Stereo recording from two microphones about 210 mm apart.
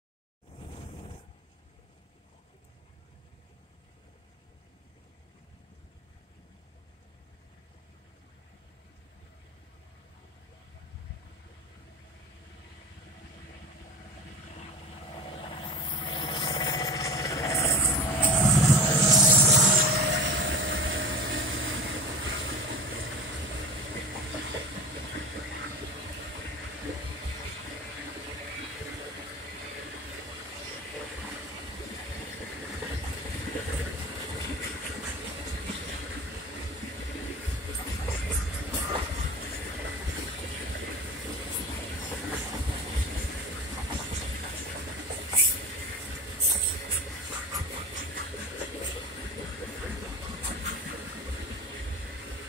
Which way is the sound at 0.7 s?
30° left (ahead or behind).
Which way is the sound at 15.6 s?
20° left (ahead or behind).